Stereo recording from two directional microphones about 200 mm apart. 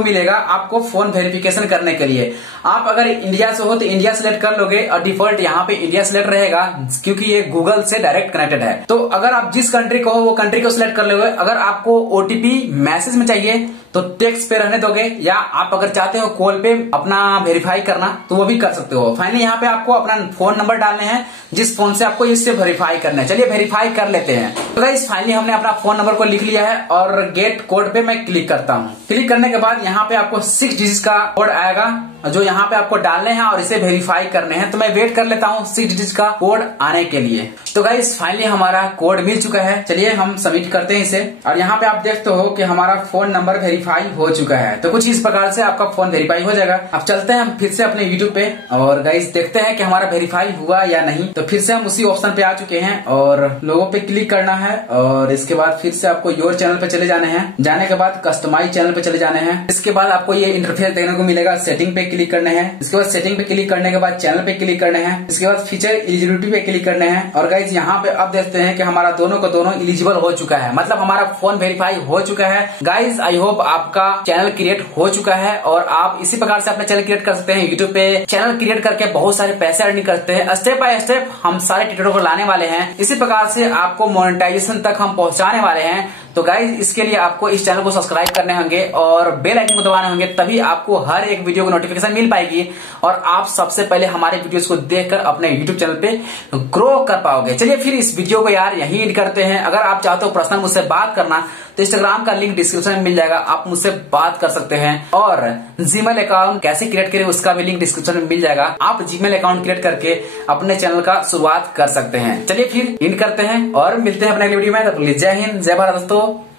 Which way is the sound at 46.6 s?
15° right (ahead or behind).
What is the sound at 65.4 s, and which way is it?
Speech, 20° right (ahead or behind).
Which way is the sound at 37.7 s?
10° right (ahead or behind).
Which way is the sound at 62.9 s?
15° right (ahead or behind).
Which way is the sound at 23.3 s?
10° right (ahead or behind).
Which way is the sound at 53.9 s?
20° right (ahead or behind).